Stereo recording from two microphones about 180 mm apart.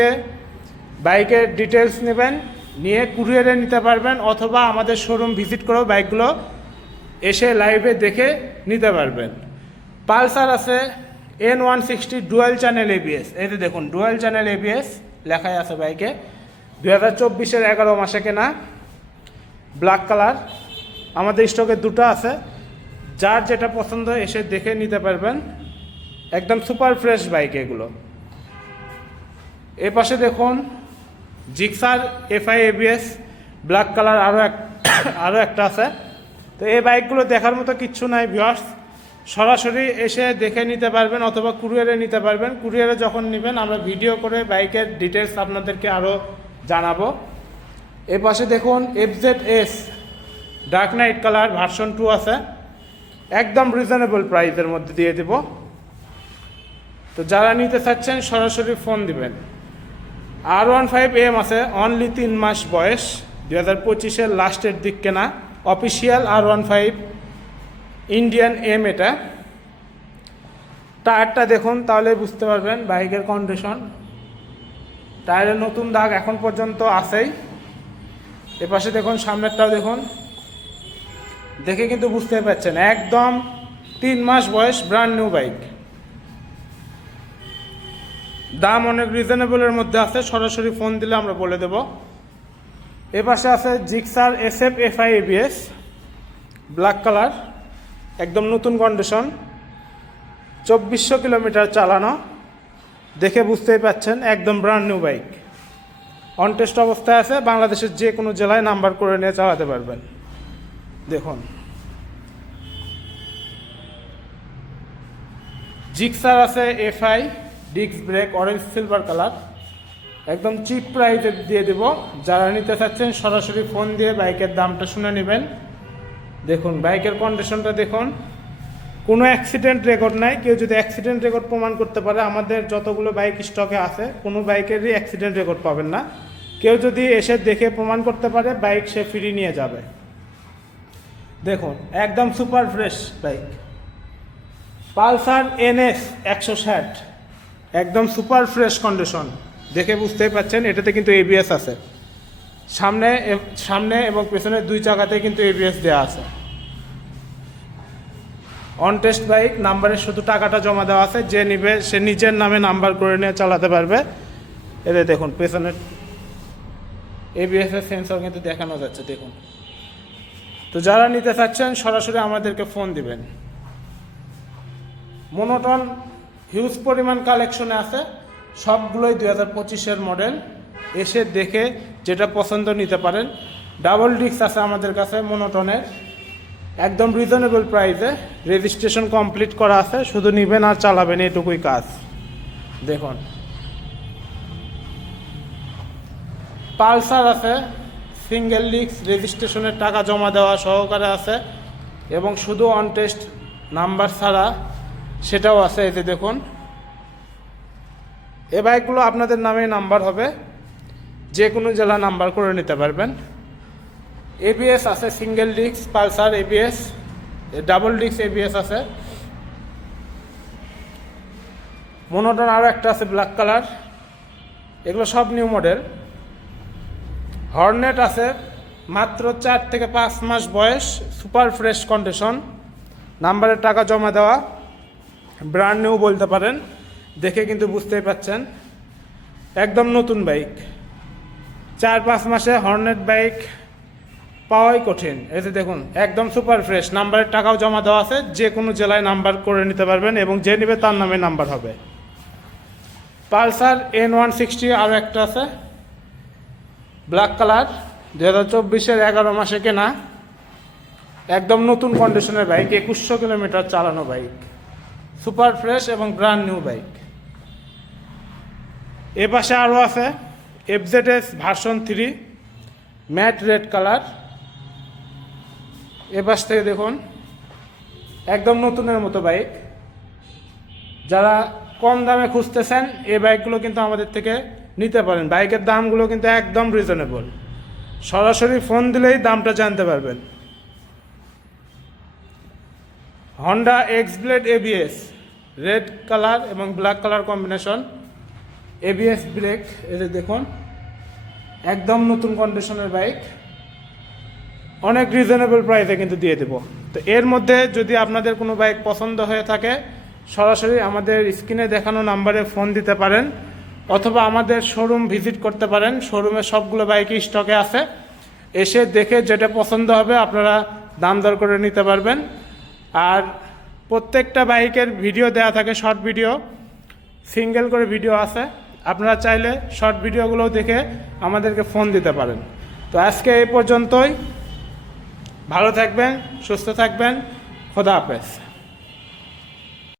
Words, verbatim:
বাইকের ডিটেলস নেবেন, নিয়ে কুরিয়ারে নিতে পারবেন, অথবা আমাদের শোরুম ভিজিট করেও বাইকগুলো এসে লাইভে দেখে নিতে পারবেন। পালসার আছে N one sixty dual channel ABS, এই যে দেখুন ডুয়াল চ্যানেল এবিএস লেখাই আছে বাইকে, দুই হাজার চব্বিশের এগারো মাসে কেনা, ব্ল্যাক কালার। আমাদের স্টকে দুটো আছে, যার যেটা পছন্দ এসে দেখে নিতে পারবেন। একদম সুপার ফ্রেশ বাইক এগুলো। এ পাশে দেখুন Gixxer FI ABS black colour আরও এক আরও একটা আছে। তো এই বাইকগুলো দেখার মতো কিচ্ছু নাই ভিউয়ার্স, সরাসরি এসে দেখে নিতে পারবেন অথবা কুরিয়ারে নিতে পারবেন। কুরিয়ারে যখন নেবেন আমরা ভিডিও করে বাইকের ডিটেলস আপনাদেরকে আরও জানাবো। এ পাশে দেখুন FZ S dark night colour version two আছে, একদম রিজনেবল প্রাইসের মধ্যে দিয়ে দেব। তো যারা নিতে চাচ্ছেন সরাসরি ফোন দিবেন। আর ওয়ান ফাইভ এম আছে, অনলি তিন মাস বয়স, দুই হাজার পঁচিশের লাস্টের দিক কেনা, অফিসিয়াল আর ওয়ান ফাইভ ইন্ডিয়ান এম। এটা টায়ারটা দেখুন তাহলে বুঝতে পারবেন বাইকের কন্ডিশন। টায়ারের নতুন দাগ এখন পর্যন্ত আছেই। এপাশে দেখুন সামনেরটাও দেখুন, দেখে কিন্তু বুঝতে পারছেন একদম তিন মাস বয়স, ব্র্যান্ড নিউ বাইক। দাম অনেক রিজনেবলের মধ্যে আছে, সরাসরি ফোন দিলে আমরা বলে দেব। এপাশে আছে Gixxer SF FI ABS black colour, একদম নতুন কন্ডিশন, চব্বিশশো কিলোমিটার চালানো, দেখে বুঝতেই পাচ্ছেন একদম brand new bike. On test অবস্থায় আছে, বাংলাদেশের যে কোনো জেলায় নাম্বার করে নিয়ে চালাতে পারবেন। দেখুন জিক্সার আছে FI disc brake orange silver colour, একদম চিপ প্রাইসে দিয়ে দেব। যারা নিতে চাচ্ছেন সরাসরি ফোন দিয়ে বাইকের দামটা শুনে নেবেন। দেখুন বাইকের কন্ডিশনটা দেখুন, কোনো অ্যাক্সিডেন্ট রেকর্ড নাই। কেউ যদি অ্যাক্সিডেন্ট রেকর্ড প্রমাণ করতে পারে, আমাদের যতগুলো বাইক স্টকে আছে কোনো বাইকেরই অ্যাক্সিডেন্ট রেকর্ড পাবেন না। কেউ যদি এসে দেখে প্রমাণ করতে পারে বাইক সে ফ্রি নিয়ে যাবে। দেখুন একদম super fresh bike, Pulsar NS একশো ষাট, একদম সুপার ফ্রেশ কন্ডিশন, দেখে বুঝতেই পাচ্ছেন এটাতে কিন্তু এবিএস আছে। সামনে সামনে এবং পেছনে দুই চাকাতে কিন্তু এবিএস দেওয়া আছে। অন টেস্ট বাইক, নাম্বারে শুধু টাকাটা জমা দেওয়া আছে, যে নিবে সে নিজের নামে নাম্বার করে নিয়ে চালাতে পারবে। এতে দেখুন পেছনের এবিএস এর সেন্সর কিন্তু দেখানো যাচ্ছে, দেখুন তো যারা নিতে চাচ্ছেন সরাসরি আমাদেরকে ফোন দিবেন। মোনোটন হিউজ পরিমাণ কালেকশনে আছে, সবগুলোই দুই হাজার পঁচিশের মডেল। এসে দেখে যেটা পছন্দ নিতে পারেন। ডাবল ডিস্ক আছে আমাদের কাছে মোনোটনের, একদম রিজনেবল প্রাইসে, রেজিস্ট্রেশন কমপ্লিট করা আছে, শুধু নেবেন আর চালাবেন, এটুকুই কাজ। দেখুন পালসার আছে, সিঙ্গেল ডিস্ক, রেজিস্ট্রেশনের টাকা জমা দেওয়া সহকারে আছে, এবং শুধু অন টেস্ট নাম্বার ছাড়া সেটাও আছে। এই যে দেখুন, এ বাইকগুলো আপনাদের নামে নাম্বার হবে, যে কোনো জেলা নাম্বার করে নিতে পারবেন। এবিএস আছে, single disc Pulsar ABS, double disc ABS আছে। মোনোটন আরও একটা আছে ব্ল্যাক কালার, এগুলো সব নিউ মডেল। হর্নেট আছে, মাত্র চার থেকে পাঁচ মাস বয়স, সুপার ফ্রেশ কন্ডিশন, নাম্বারের টাকা জমা দেওয়া, ব্র্যান্ড নিউ বলতে পারেন, দেখে কিন্তু বুঝতেই পাচ্ছেন একদম নতুন বাইক। চার পাঁচ মাসে হর্নেট বাইক পাওয়াই কঠিন। এতে দেখুন একদম সুপার ফ্রেশ, নাম্বারের টাকাও জমা দেওয়া আছে, যে কোনো জেলায় নাম্বার করে নিতে পারবেন, এবং যে নেবে তার নামে নাম্বার হবে। পালসার এন ওয়ান সিক্সটি আরও একটা আছে ব্ল্যাক কালার, দু হাজার চব্বিশের এগারো মাসে কেনা, একদম নতুন কন্ডিশনের বাইক, একুশশো কিলোমিটার চালানো বাইক, সুপার ফ্রেশ এবং ব্র্যান্ড নিউ বাইক। এ পাশে আরও আছে FZS version three, matte red colour. এ পাশ থেকে দেখুন একদম নতুনের মতো বাইক। যারা কম দামে খুঁজতেছেন এই বাইকগুলো কিন্তু আমাদের থেকে নিতে পারেন। বাইকের দামগুলো কিন্তু একদম রিজনেবল, সরাসরি ফোন দিলেই দামটা জানতে পারবেন। Honda x blade ABS, red colour এবং black colour combination, ABS brake, এদের দেখুন একদম নতুন কন্ডিশনের বাইক, অনেক রিজনেবল প্রাইসে কিন্তু দিয়ে দেব। তো এর মধ্যে যদি আপনাদের কোনো বাইক পছন্দ হয়ে থাকে সরাসরি আমাদের স্ক্রিনে দেখানো নাম্বারে ফোন দিতে পারেন, অথবা আমাদের শোরুম ভিজিট করতে পারেন। শোরুমে সবগুলো বাইকই স্টকে আছে, এসে দেখে যেটা পছন্দ হবে আপনারা দাম দর করে নিতে পারবেন। আর প্রত্যেকটা বাইকের ভিডিও দেওয়া থাকে, শর্ট ভিডিও, সিঙ্গেল করে ভিডিও আছে, আপনারা চাইলে শর্ট ভিডিওগুলো দেখে আমাদেরকে ফোন দিতে পারেন। তো আজকে এই পর্যন্তই, ভালো থাকবেন, সুস্থ থাকবেন, খোদা হাফেজ।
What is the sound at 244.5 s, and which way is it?
A man's voice, 10° right (ahead or behind).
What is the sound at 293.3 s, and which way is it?
Speech, 10° left (ahead or behind).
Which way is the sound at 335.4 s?
5° right (ahead or behind).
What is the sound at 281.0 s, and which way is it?
Speech, 10° right (ahead or behind).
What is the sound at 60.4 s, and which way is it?
A man's voice, centre (ahead or behind).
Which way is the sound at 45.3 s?
25° left (ahead or behind).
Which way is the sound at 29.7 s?
Centre (ahead or behind).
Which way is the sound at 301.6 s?
15° right (ahead or behind).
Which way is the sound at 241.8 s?
5° right (ahead or behind).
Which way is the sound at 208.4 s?
Centre (ahead or behind).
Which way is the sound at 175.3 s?
15° right (ahead or behind).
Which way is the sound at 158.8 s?
10° right (ahead or behind).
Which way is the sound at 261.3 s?
10° right (ahead or behind).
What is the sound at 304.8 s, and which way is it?
A man's voice, 5° right (ahead or behind).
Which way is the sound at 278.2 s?
15° right (ahead or behind).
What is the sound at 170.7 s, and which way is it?
A man's voice, 15° left (ahead or behind).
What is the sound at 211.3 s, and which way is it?
A man's voice, 5° left (ahead or behind).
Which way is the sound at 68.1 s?
Centre (ahead or behind).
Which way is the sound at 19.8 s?
5° left (ahead or behind).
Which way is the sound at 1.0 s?
Centre (ahead or behind).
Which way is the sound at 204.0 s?
10° right (ahead or behind).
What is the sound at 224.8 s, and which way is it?
A man's voice, 5° left (ahead or behind).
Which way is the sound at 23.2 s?
10° right (ahead or behind).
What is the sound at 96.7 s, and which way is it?
A man's voice, centre (ahead or behind).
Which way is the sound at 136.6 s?
5° right (ahead or behind).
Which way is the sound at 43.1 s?
25° left (ahead or behind).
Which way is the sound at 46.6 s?
10° left (ahead or behind).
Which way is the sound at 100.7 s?
Centre (ahead or behind).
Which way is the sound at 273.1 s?
20° left (ahead or behind).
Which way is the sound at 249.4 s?
Centre (ahead or behind).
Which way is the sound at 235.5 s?
10° right (ahead or behind).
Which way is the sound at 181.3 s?
5° right (ahead or behind).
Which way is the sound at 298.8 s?
10° right (ahead or behind).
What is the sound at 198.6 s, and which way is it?
Speech, 30° right (ahead or behind).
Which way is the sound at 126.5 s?
10° right (ahead or behind).